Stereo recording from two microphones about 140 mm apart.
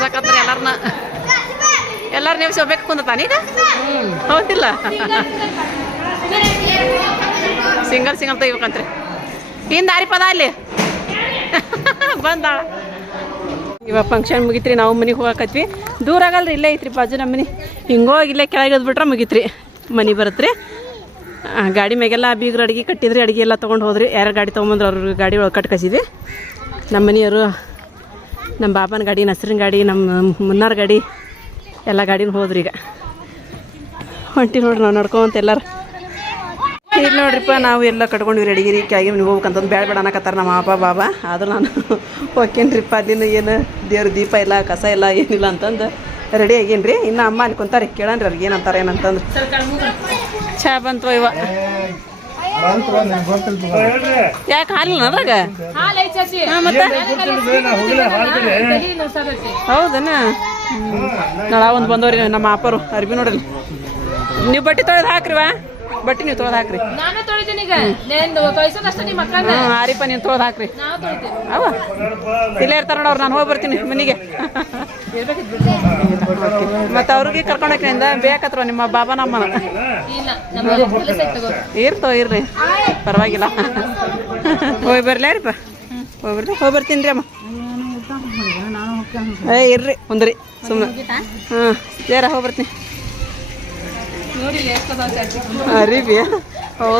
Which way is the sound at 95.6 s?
15° right (ahead or behind).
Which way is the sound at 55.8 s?
10° left (ahead or behind).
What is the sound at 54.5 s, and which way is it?
Speech, 10° right (ahead or behind).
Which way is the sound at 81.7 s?
15° right (ahead or behind).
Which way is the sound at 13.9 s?
5° right (ahead or behind).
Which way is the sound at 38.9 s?
25° right (ahead or behind).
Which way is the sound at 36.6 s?
5° right (ahead or behind).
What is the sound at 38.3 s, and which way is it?
Speech, 20° right (ahead or behind).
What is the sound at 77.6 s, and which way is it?
A woman's voice, 20° right (ahead or behind).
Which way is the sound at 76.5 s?
20° right (ahead or behind).